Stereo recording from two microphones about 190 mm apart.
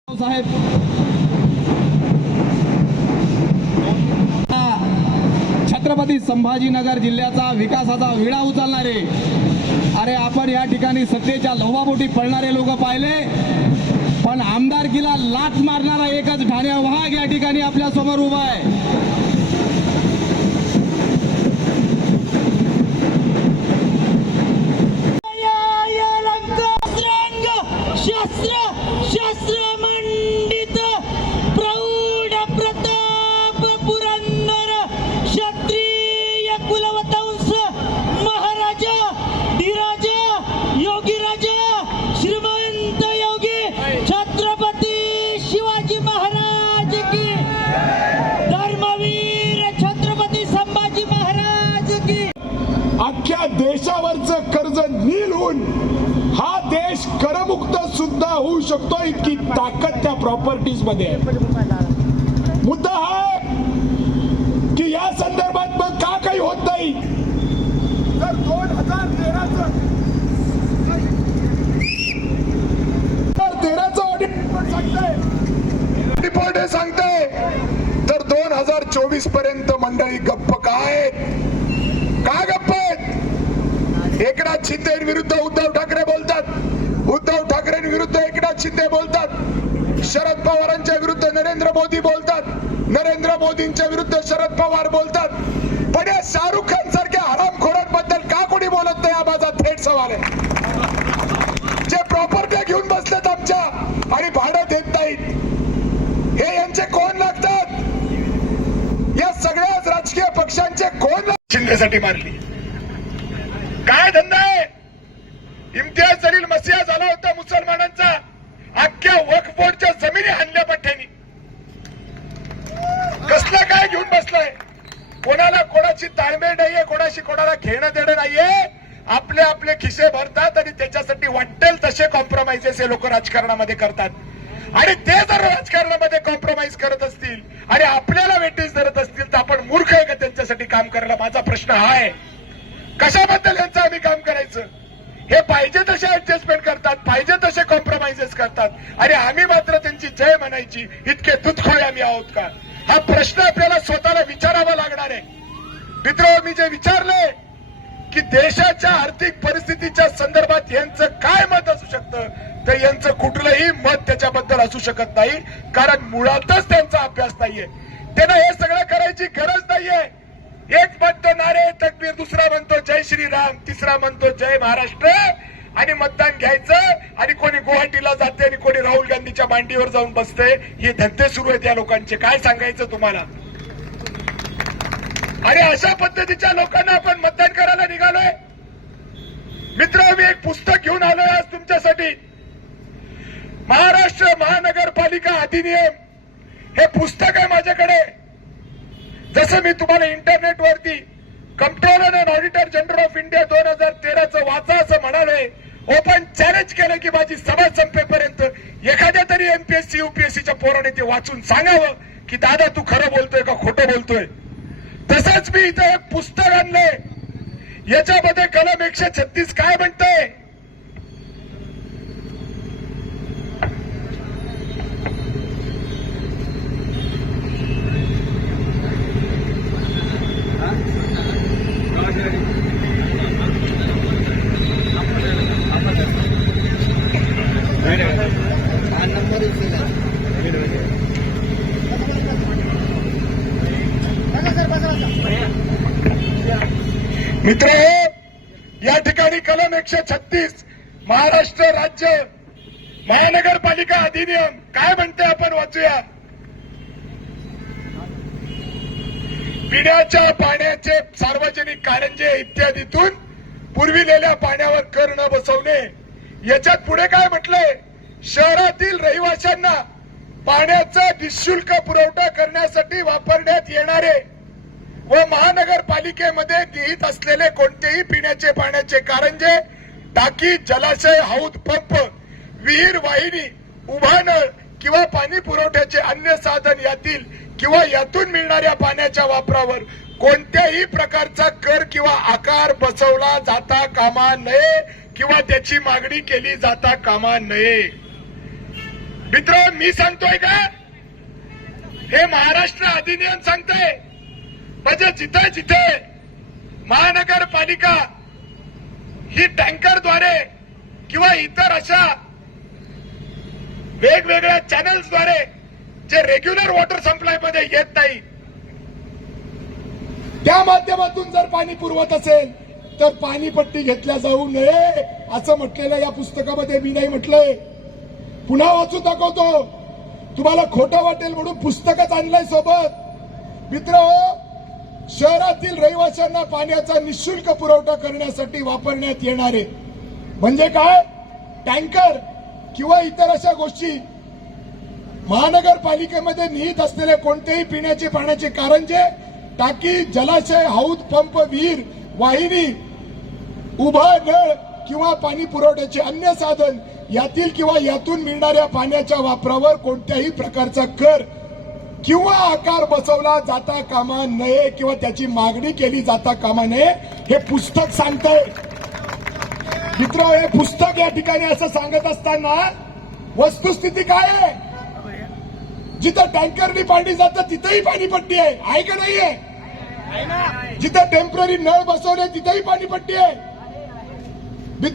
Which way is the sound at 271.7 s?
50° left (ahead or behind).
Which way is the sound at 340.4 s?
25° left (ahead or behind).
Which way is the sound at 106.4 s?
55° left (ahead or behind).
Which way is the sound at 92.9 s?
55° left (ahead or behind).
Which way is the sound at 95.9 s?
60° left (ahead or behind).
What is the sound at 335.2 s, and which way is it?
Speech, 20° left (ahead or behind).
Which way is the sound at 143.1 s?
60° left (ahead or behind).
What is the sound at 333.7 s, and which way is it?
Speech, 25° left (ahead or behind).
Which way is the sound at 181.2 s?
55° left (ahead or behind).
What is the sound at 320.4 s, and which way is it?
Speech, 20° left (ahead or behind).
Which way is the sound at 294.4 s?
55° left (ahead or behind).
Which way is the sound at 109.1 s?
55° left (ahead or behind).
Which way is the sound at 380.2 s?
35° left (ahead or behind).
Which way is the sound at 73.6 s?
25° left (ahead or behind).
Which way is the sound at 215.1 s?
60° left (ahead or behind).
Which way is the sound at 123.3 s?
60° left (ahead or behind).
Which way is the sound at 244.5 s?
45° left (ahead or behind).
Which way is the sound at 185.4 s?
50° left (ahead or behind).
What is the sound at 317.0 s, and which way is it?
A man's voice, 45° left (ahead or behind).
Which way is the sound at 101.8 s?
55° left (ahead or behind).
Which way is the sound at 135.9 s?
55° left (ahead or behind).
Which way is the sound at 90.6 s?
60° left (ahead or behind).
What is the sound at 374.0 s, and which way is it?
A man's voice, 20° left (ahead or behind).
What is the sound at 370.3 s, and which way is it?
A man's voice, 20° left (ahead or behind).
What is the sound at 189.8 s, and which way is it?
A man's voice, 50° left (ahead or behind).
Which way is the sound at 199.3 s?
55° left (ahead or behind).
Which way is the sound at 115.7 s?
45° left (ahead or behind).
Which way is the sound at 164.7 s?
55° left (ahead or behind).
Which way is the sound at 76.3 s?
60° left (ahead or behind).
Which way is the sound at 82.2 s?
55° left (ahead or behind).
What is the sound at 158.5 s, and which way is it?
Music, 55° left (ahead or behind).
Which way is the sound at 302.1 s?
55° left (ahead or behind).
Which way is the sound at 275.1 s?
55° left (ahead or behind).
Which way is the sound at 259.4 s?
50° left (ahead or behind).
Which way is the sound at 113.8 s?
45° left (ahead or behind).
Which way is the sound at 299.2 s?
55° left (ahead or behind).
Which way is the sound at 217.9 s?
55° left (ahead or behind).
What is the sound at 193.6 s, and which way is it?
A man's voice, 55° left (ahead or behind).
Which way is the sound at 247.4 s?
55° left (ahead or behind).